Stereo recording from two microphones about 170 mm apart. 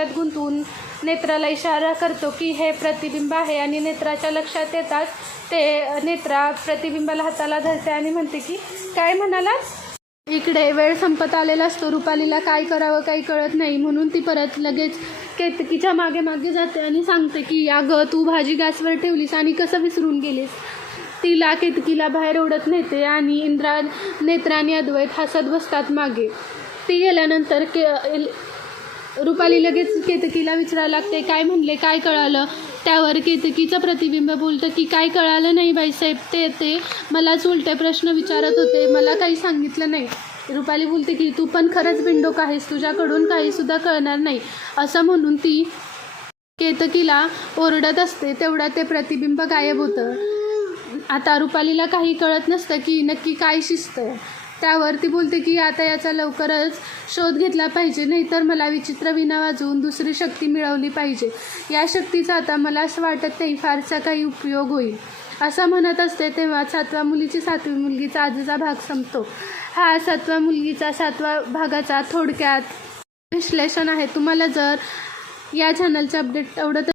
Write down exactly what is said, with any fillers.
गुंतवून नेत्राला इशारा करतो की हे प्रतिबिंब आहे आणि नेत्राच्या लक्षात येताच ते नेत्रा प्रतिबिंबाला हाताला धरते आणि म्हणते की काय म्हणाला. इकडे वेळ संपत आलेला असतो. रुपालीला काय करावं काही कळत नाही म्हणून ती परत लगेच केतकीच्या मागे मागे जाते आणि सांगते की अगं तू भाजी गॅसवर ठेवलीस आणि कसं विसरून गेलीस. तिला केतकीला बाहेर ओढत नेते आणि इंद्रा नेत्रा आणि अद्वैत हसत बसतात मागे. ती गेल्यानंतर के रुपाली लगेच केतकीला विचारायला लागते काय म्हणले काय कळालं. त्यावर केतकीचं प्रतिबिंब बोलतं की काय कळालं नाही बाईसाहेब, ते ते मलाच उलटे प्रश्न विचारत होते, मला काही सांगितलं नाही. रुपाली बोलते की तू पण खरंच बिंडोक आहेस, तुझ्याकडून काहीसुद्धा कळणार नाही असं म्हणून ती केतकीला ओरडत असते. तेवढ्यात ते प्रतिबिंब गायब होतं. आता रुपालीला काही कळत नसतं की नक्की काय शिस्त आहे. त्यावर ती बोलते की आता याचा लवकरच शोध घेतला पाहिजे, नाहीतर मला विचित्र विणा वाजवून दुसरी शक्ती मिळवली पाहिजे. या शक्तीचा आता मला असं वाटत नाही फारसा काही उपयोग होईल असं म्हणत असते. तेव्हा सातव्या मुलीची सातवी मुलगीचा आजचा भाग संपतो. हा सातव्या मुलगीचा सातव्या भागाचा थोडक्यात विश्लेषण आहे. तुम्हाला जर या चॅनलचे अपडेट आवडत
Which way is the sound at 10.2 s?
25° left (ahead or behind).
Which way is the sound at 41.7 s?
15° left (ahead or behind).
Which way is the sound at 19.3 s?
20° left (ahead or behind).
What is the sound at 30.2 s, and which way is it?
A woman's voice, 15° left (ahead or behind).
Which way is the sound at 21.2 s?
Centre (ahead or behind).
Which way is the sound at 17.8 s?
5° left (ahead or behind).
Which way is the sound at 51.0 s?
20° left (ahead or behind).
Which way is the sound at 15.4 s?
5° left (ahead or behind).